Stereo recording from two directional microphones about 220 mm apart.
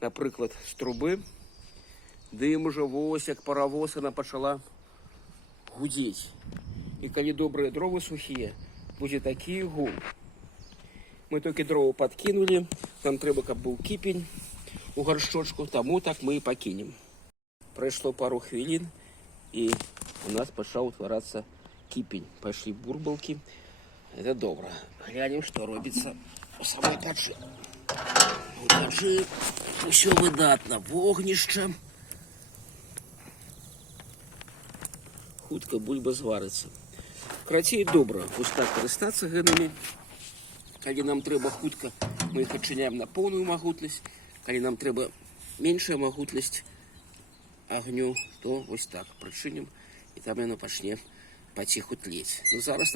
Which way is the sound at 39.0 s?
55° right (ahead or behind).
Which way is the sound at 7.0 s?
35° right (ahead or behind).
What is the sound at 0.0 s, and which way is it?
Speech, 5° left (ahead or behind).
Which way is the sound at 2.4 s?
5° left (ahead or behind).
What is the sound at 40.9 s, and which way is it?
Speech, 45° right (ahead or behind).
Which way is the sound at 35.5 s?
30° right (ahead or behind).